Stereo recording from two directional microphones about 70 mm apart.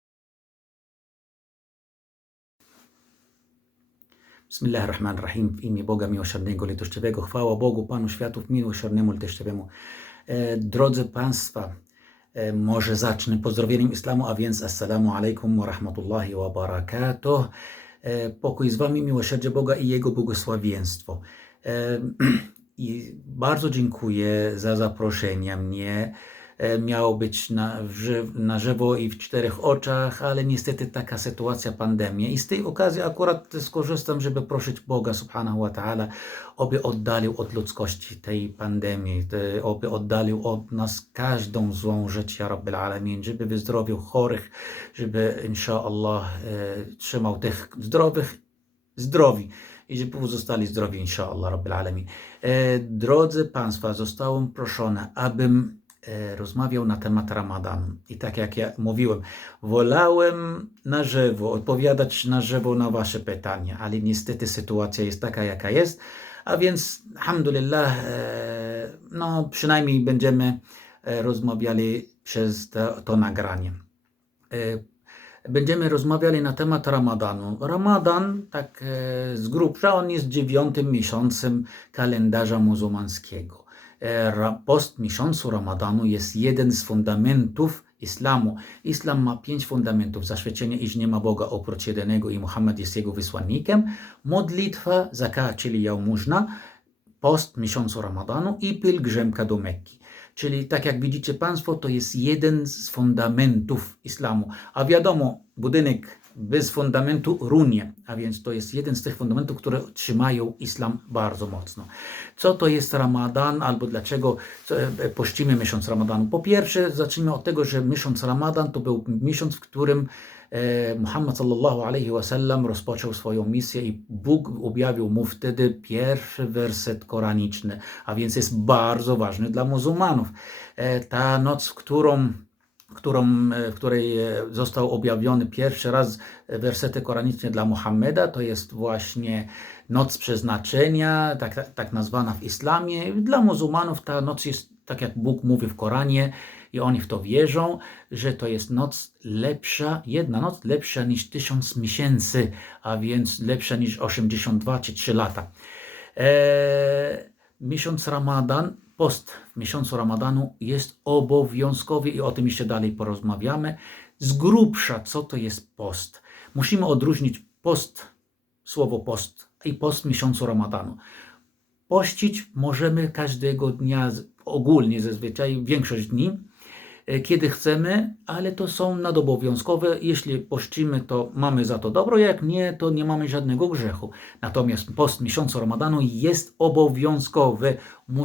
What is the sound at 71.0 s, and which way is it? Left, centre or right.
Speech, right.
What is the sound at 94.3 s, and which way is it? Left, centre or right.
Speech, right.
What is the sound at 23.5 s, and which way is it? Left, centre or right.
Speech, right.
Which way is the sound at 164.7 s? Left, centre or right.
Right.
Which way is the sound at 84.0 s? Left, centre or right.
Right.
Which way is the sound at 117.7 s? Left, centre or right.
Right.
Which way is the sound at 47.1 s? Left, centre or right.
Right.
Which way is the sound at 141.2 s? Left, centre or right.
Right.